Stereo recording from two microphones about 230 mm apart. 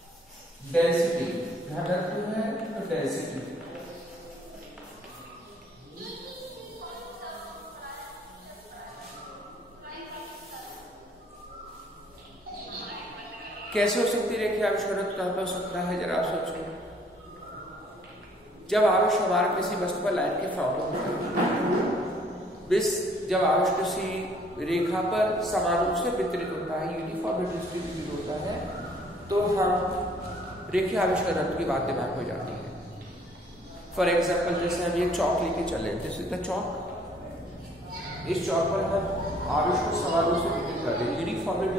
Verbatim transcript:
Density ध्यान रखते हैं तो डेंसिटी कैसे हो सकती रेखीय आवेशोन्नत कहां पे हो सकता है जरा सोचो। जब आवेश हमारा किसी वस्तु पर लाइन के फॉर्म में बिस जब आवेश किसी रेखा पर समान रूप से वितरित होता है, यूनिफॉर्म डिस्ट्रीब्यूटेड होता है, तो हम रेखीय आवेशोन्नत की बात दिमाग हो जाती है। फॉर एग्जाम्पल जैसे हम ये चौक लेके चले, जैसे द चौक, इस चौक पर हम आवेश को समान रूप से वितरित कर दें, यूनिफॉर्म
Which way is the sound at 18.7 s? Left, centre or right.
Centre.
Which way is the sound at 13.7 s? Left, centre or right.
Centre.